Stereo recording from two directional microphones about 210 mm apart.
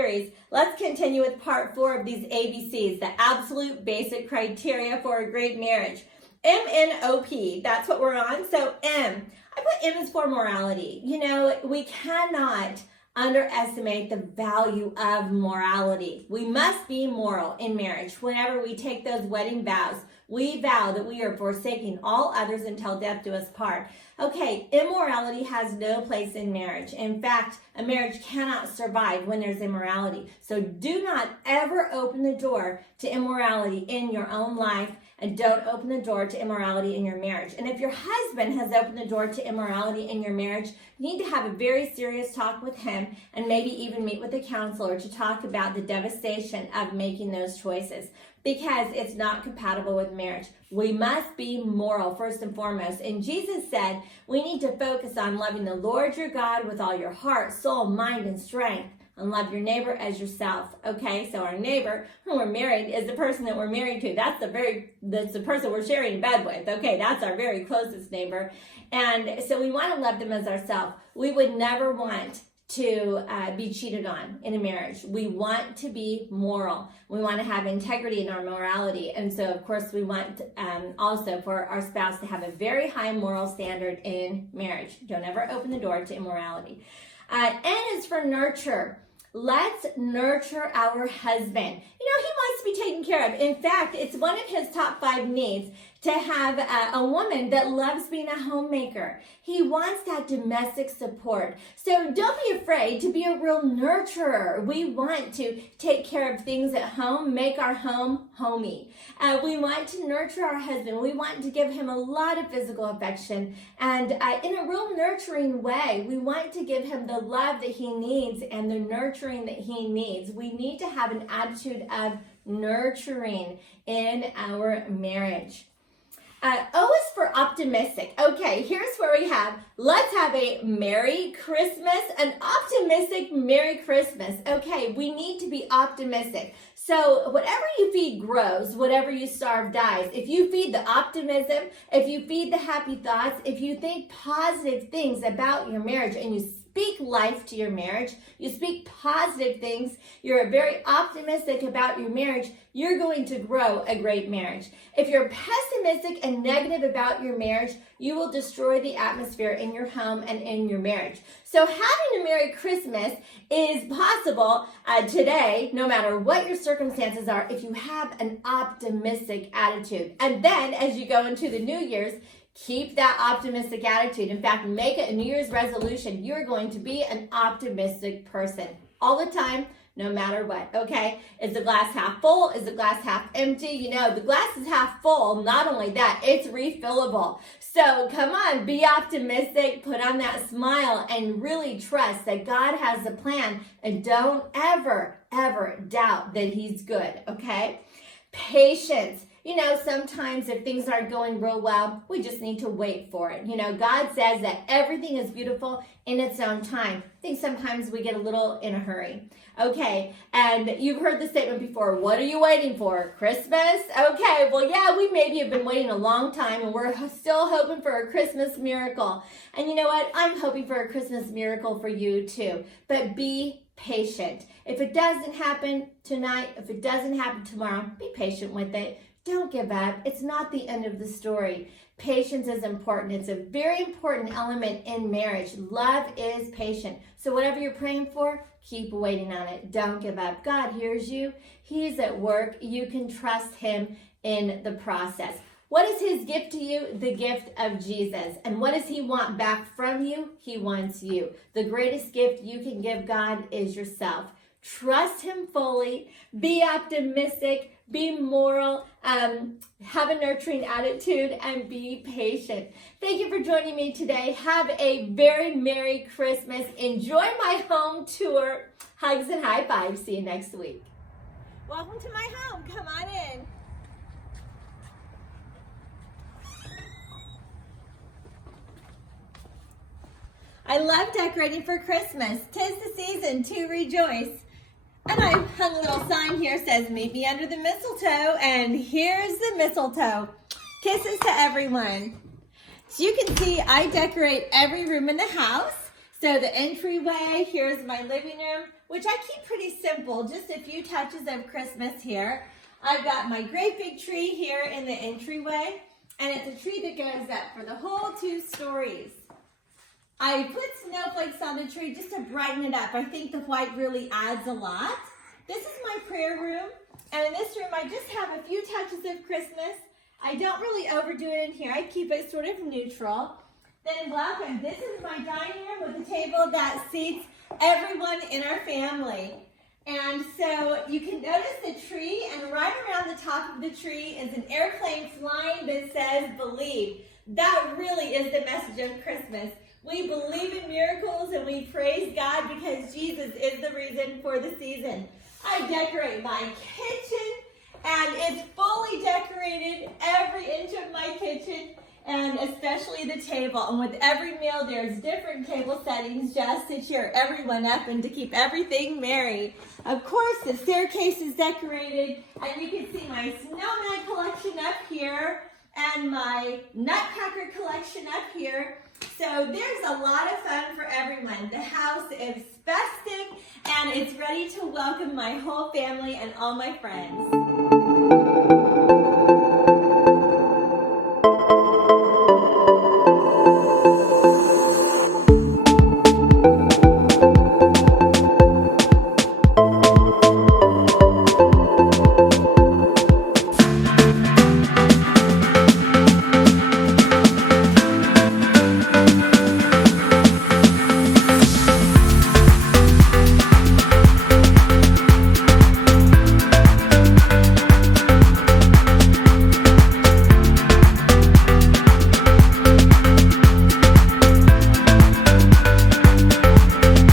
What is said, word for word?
Let's continue with part four of these A B Cs, the absolute basic criteria for a great marriage. M N O P, that's what we're on. So M, I put M as for morality. You know, we cannot underestimate the value of morality. We must be moral in marriage. Whenever we take those wedding vows, we vow that we are forsaking all others until death do us part. Okay, immorality has no place in marriage. In fact, a marriage cannot survive when there's immorality. So do not ever open the door to immorality in your own life, and don't open the door to immorality in your marriage. And if your husband has opened the door to immorality in your marriage, you need to have a very serious talk with him, and maybe even meet with a counselor to talk about the devastation of making those choices, because it's not compatible with marriage. We must be moral first and foremost. And Jesus said we need to focus on loving the Lord your God with all your heart, soul, mind, and strength, and love your neighbor as yourself. Okay, so our neighbor who we're married is the person that we're married to. That's the very, that's the person we're sharing a bed with. Okay, that's our very closest neighbor. And so we want to love them as ourselves. We would never want to uh, be cheated on in a marriage. We want to be moral. We want to have integrity in our morality. And so, of course, we want um, also for our spouse to have a very high moral standard in marriage. Don't ever open the door to immorality. Uh, N is for nurture. Let's nurture our husband. You know, he wants to be taken care of. In fact, it's one of his top five needs to have a, a woman that loves being a homemaker. He wants that domestic support. So don't be afraid to be a real nurturer. We want to take care of things at home, make our home homey. Uh, we want to nurture our husband. We want to give him a lot of physical affection, and uh, in a real nurturing way. We want to give him the love that he needs and the nurturing that he needs. We need to have an attitude of nurturing in our marriage. Uh, O is for optimistic. Okay, here's where we have, let's have a Merry Christmas, an optimistic Merry Christmas. Okay, we need to be optimistic. So whatever you feed grows, whatever you starve dies. If you feed the optimism, if you feed the happy thoughts, if you think positive things about your marriage and you speak life to your marriage, you speak positive things, you're very optimistic about your marriage, you're going to grow a great marriage. If you're pessimistic and negative about your marriage, you will destroy the atmosphere in your home and in your marriage. So having a Merry Christmas is possible uh, today, no matter what your circumstances are, if you have an optimistic attitude. And then as you go into the New Year's, keep that optimistic attitude. In fact, make it a New Year's resolution. You're going to be an optimistic person all the time, no matter what, okay? Is the glass half full? Is the glass half empty? You know, the glass is half full. Not only that, it's refillable. So come on, be optimistic, put on that smile, and really trust that God has a plan, and don't ever, ever doubt that he's good, okay? Patience. You know, sometimes if things aren't going real well, we just need to wait for it. You know, God says that everything is beautiful in its own time. I think sometimes we get a little in a hurry. Okay, and you've heard the statement before, what are you waiting for? Christmas? Okay, well, yeah, we maybe have been waiting a long time, and we're still hoping for a Christmas miracle. And you know what? I'm hoping for a Christmas miracle for you too. But be patient. If it doesn't happen tonight, if it doesn't happen tomorrow, be patient with it. Don't give up. It's not the end of the story. Patience is important. It's a very important element in marriage. Love is patient. So whatever you're praying for, keep waiting on it. Don't give up. God hears you. He's at work. You can trust him in the process. What is his gift to you? The gift of Jesus. And what does he want back from you? He wants you. The greatest gift you can give God is yourself. Trust him fully. Be optimistic. Be moral, um, have a nurturing attitude, and be patient. Thank you for joining me today. Have a very Merry Christmas. Enjoy my home tour. Hugs and high fives. See you next week. Welcome to my home. Come on in. I love decorating for Christmas. 'Tis the season to rejoice. And I hung a little sign here, says, meet me under the mistletoe, and here's the mistletoe. Kisses to everyone. So you can see I decorate every room in the house. So the entryway, here's my living room, which I keep pretty simple, just a few touches of Christmas here. I've got my great big tree here in the entryway, and it's a tree that goes up for the whole two stories. I put snowflakes on the tree just to brighten it up. I think the white really adds a lot. This is my prayer room. And in this room, I just have a few touches of Christmas. I don't really overdo it in here. I keep it sort of neutral. Then welcome. This is my dining room with a table that seats everyone in our family. And so you can notice the tree, and right around the top of the tree is an airplane flying that says, believe. That really is the message of Christmas. We believe in miracles and we praise God because Jesus is the reason for the season. I decorate my kitchen and it's fully decorated, every inch of my kitchen, and especially the table. And with every meal, there's different table settings just to cheer everyone up and to keep everything merry. Of course, the staircase is decorated, and you can see my snowman collection up here and my nutcracker collection up here. So there's a lot of fun for everyone. The house is festive and it's ready to welcome my whole family and all my friends.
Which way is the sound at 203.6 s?
5° left (ahead or behind).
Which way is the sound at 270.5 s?
15° left (ahead or behind).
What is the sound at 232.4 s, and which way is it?
A woman's voice, centre (ahead or behind).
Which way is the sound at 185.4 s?
Centre (ahead or behind).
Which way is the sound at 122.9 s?
5° left (ahead or behind).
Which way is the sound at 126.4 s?
5° left (ahead or behind).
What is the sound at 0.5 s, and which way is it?
A woman's voice, centre (ahead or behind).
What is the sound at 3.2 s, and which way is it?
A woman's voice, centre (ahead or behind).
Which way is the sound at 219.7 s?
Centre (ahead or behind).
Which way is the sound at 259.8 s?
Centre (ahead or behind).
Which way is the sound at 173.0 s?
Centre (ahead or behind).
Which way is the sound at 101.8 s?
Centre (ahead or behind).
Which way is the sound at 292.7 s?
Centre (ahead or behind).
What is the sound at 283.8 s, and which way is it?
A woman's voice, 45° left (ahead or behind).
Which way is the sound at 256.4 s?
5° left (ahead or behind).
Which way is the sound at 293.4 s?
10° left (ahead or behind).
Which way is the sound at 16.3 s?
Centre (ahead or behind).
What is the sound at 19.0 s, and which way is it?
A woman's voice, centre (ahead or behind).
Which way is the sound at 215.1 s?
Centre (ahead or behind).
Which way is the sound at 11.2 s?
Centre (ahead or behind).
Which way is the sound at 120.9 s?
Centre (ahead or behind).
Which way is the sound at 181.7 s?
Centre (ahead or behind).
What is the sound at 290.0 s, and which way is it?
A woman's voice, 10° left (ahead or behind).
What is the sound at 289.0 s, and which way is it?
A woman's voice, 30° left (ahead or behind).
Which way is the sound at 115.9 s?
Centre (ahead or behind).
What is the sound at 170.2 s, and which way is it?
A woman's voice, centre (ahead or behind).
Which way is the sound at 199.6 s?
Centre (ahead or behind).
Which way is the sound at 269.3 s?
5° left (ahead or behind).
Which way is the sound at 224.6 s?
Centre (ahead or behind).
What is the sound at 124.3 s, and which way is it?
A woman's voice, 5° left (ahead or behind).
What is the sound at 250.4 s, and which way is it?
A woman's voice, centre (ahead or behind).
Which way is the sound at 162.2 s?
Centre (ahead or behind).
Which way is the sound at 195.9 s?
Centre (ahead or behind).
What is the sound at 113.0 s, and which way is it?
A woman's voice, centre (ahead or behind).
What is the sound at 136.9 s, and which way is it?
A woman's voice, centre (ahead or behind).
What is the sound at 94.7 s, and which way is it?
A woman's voice, centre (ahead or behind).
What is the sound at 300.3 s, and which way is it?
A woman's voice, 10° right (ahead or behind).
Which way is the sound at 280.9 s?
15° left (ahead or behind).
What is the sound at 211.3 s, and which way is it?
A woman's voice, 5° left (ahead or behind).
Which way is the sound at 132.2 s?
Centre (ahead or behind).